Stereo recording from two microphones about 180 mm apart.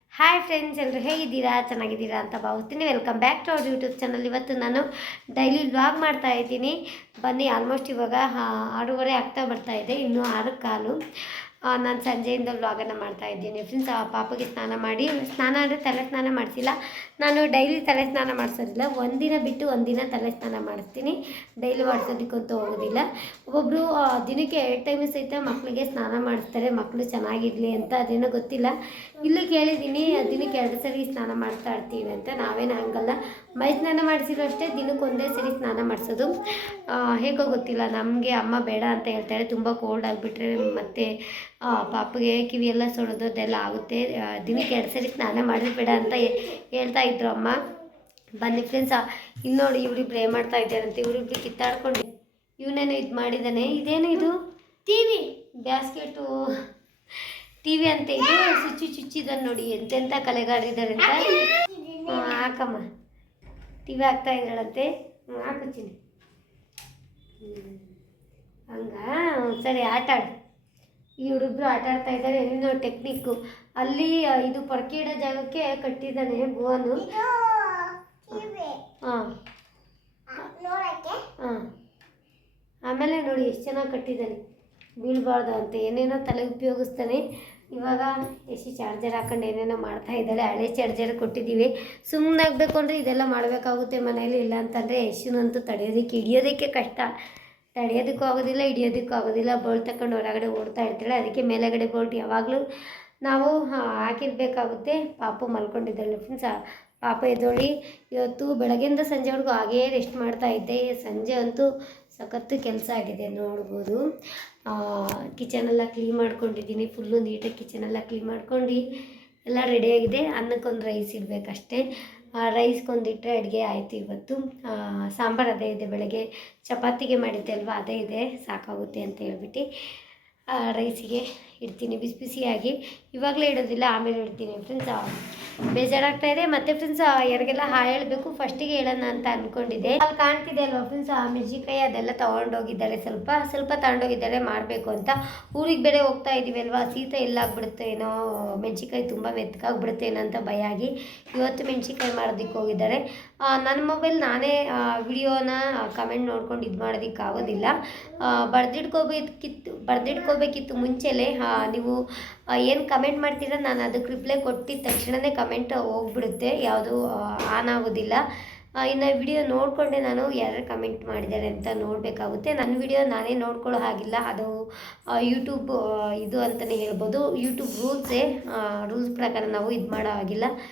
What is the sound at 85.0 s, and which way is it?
A woman's voice, 5° right (ahead or behind).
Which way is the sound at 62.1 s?
Centre (ahead or behind).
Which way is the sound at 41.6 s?
10° right (ahead or behind).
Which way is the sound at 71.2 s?
5° right (ahead or behind).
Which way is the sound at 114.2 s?
10° right (ahead or behind).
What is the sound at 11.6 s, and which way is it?
A woman's voice, 5° right (ahead or behind).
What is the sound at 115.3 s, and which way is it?
A woman's voice, 5° left (ahead or behind).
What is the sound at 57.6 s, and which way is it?
A woman's voice, centre (ahead or behind).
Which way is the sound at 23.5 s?
10° right (ahead or behind).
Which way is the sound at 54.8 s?
30° right (ahead or behind).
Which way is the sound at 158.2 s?
Centre (ahead or behind).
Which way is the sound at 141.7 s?
Centre (ahead or behind).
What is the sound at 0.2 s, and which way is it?
A woman's voice, 5° right (ahead or behind).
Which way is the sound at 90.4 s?
Centre (ahead or behind).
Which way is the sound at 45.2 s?
5° right (ahead or behind).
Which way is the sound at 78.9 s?
Centre (ahead or behind).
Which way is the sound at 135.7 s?
5° right (ahead or behind).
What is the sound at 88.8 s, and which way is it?
A woman's voice, 5° right (ahead or behind).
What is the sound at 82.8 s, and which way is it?
A woman's voice, centre (ahead or behind).